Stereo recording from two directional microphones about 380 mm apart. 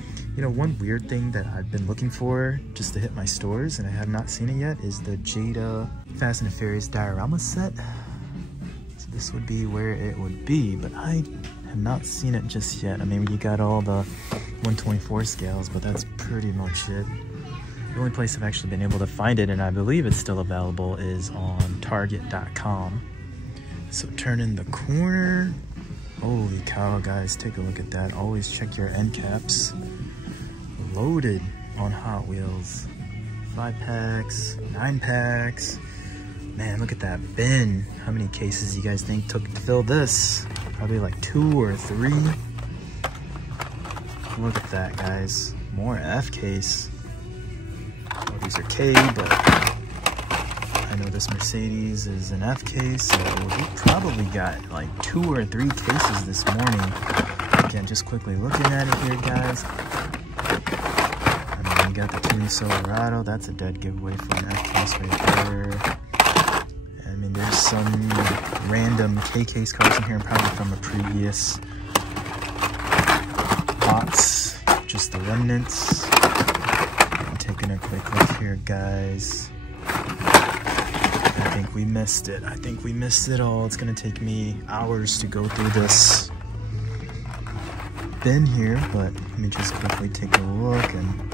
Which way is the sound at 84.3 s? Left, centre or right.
Centre.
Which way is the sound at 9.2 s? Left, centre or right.
Centre.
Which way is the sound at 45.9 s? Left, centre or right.
Centre.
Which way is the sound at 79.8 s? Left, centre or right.
Centre.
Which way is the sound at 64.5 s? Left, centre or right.
Centre.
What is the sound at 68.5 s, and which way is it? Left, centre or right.
Speech, centre.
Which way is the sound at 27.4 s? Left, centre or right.
Centre.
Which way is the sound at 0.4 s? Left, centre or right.
Centre.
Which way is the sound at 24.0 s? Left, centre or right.
Centre.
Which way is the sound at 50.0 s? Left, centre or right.
Centre.